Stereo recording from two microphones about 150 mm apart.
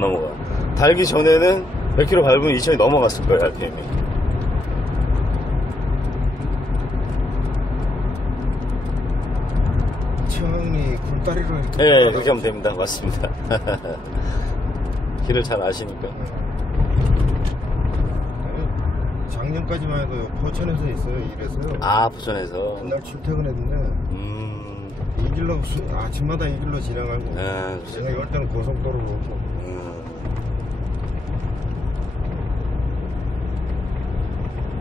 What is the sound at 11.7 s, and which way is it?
Speech, 30° left (ahead or behind).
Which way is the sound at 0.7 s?
20° left (ahead or behind).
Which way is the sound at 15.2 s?
25° left (ahead or behind).